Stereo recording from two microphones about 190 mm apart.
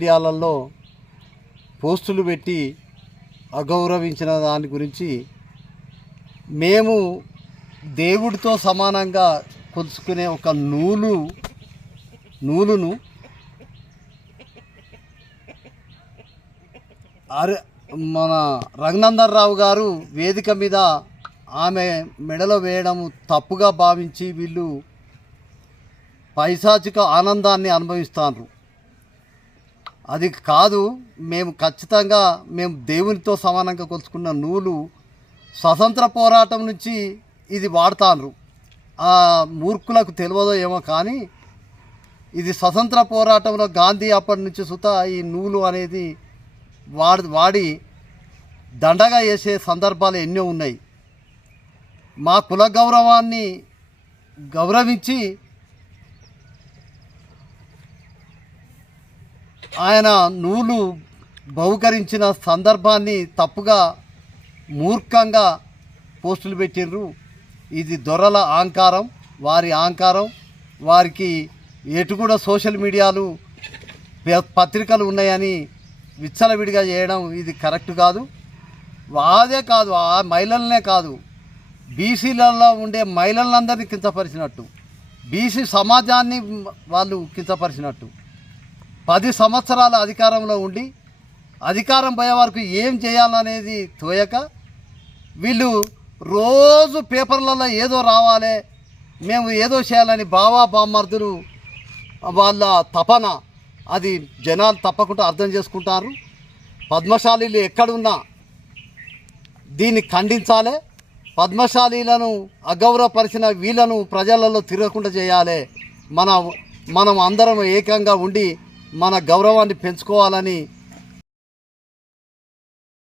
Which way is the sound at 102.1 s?
5° left (ahead or behind).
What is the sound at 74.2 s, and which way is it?
Speech, centre (ahead or behind).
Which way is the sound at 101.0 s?
30° left (ahead or behind).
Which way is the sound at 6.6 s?
Centre (ahead or behind).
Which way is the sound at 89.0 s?
5° left (ahead or behind).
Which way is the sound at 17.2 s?
5° left (ahead or behind).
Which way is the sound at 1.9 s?
5° left (ahead or behind).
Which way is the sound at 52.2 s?
Centre (ahead or behind).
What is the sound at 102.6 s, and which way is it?
A man's voice, 10° left (ahead or behind).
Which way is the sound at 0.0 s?
5° left (ahead or behind).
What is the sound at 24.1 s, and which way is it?
Speech, 25° left (ahead or behind).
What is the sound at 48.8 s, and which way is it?
A man's voice, centre (ahead or behind).